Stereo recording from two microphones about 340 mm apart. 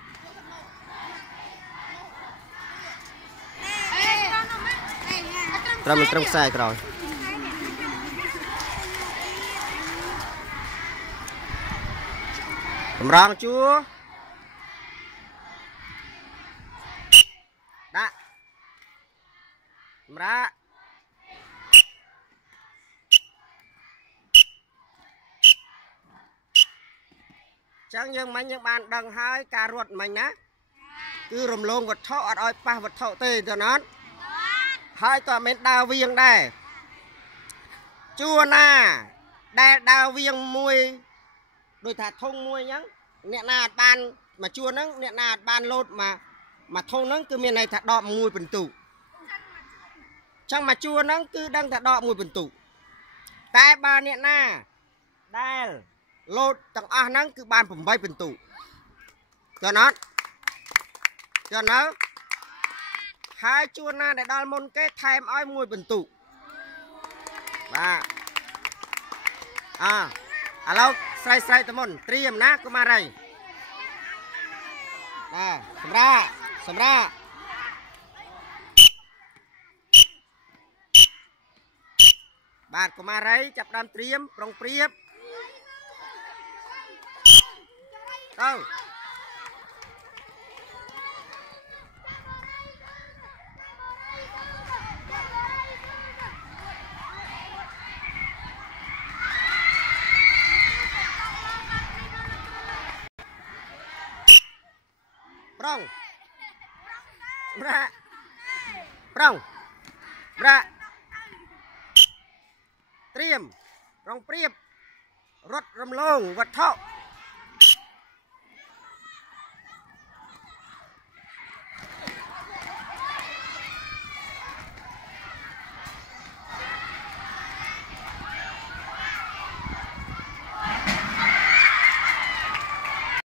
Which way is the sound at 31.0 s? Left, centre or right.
Right.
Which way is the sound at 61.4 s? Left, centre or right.
Centre.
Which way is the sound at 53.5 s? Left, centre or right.
Centre.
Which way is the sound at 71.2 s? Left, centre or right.
Centre.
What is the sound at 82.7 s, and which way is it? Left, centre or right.
Speech, centre.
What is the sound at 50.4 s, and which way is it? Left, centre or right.
A man's voice, centre.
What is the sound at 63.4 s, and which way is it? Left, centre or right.
A man's voice, centre.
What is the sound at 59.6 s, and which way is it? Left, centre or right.
A man's voice, centre.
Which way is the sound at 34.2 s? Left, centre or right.
Right.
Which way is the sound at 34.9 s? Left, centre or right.
Centre.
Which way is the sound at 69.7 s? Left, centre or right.
Centre.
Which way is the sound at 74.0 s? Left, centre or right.
Centre.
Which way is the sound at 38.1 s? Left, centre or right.
Centre.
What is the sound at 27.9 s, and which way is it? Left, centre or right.
Speech, centre.